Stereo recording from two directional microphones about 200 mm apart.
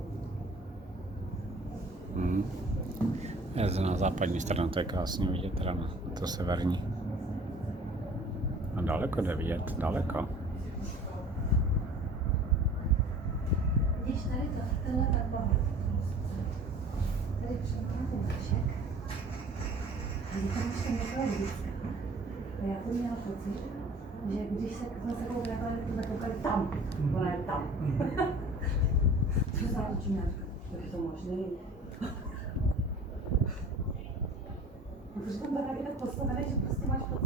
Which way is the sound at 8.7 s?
10° right (ahead or behind).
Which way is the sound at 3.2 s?
30° right (ahead or behind).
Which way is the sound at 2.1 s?
40° right (ahead or behind).